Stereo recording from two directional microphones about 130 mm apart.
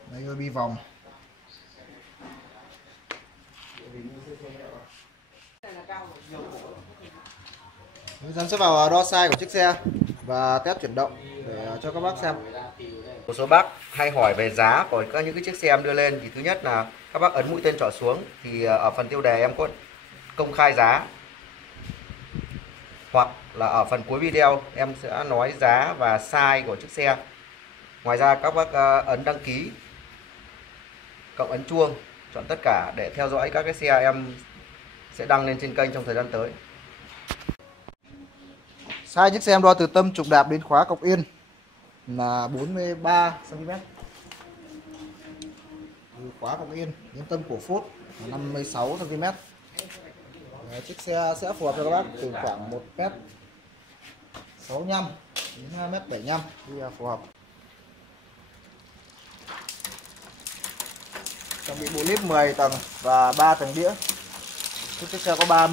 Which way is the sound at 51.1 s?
45° right (ahead or behind).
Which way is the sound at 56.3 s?
35° right (ahead or behind).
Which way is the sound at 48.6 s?
30° right (ahead or behind).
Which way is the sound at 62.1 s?
20° right (ahead or behind).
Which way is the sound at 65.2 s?
15° right (ahead or behind).